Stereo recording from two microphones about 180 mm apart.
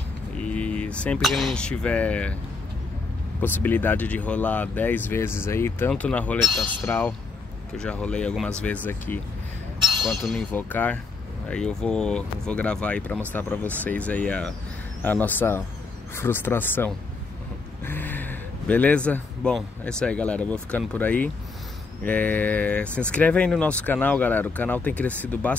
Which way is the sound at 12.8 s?
5° left (ahead or behind).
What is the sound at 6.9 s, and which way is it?
Speech, 10° left (ahead or behind).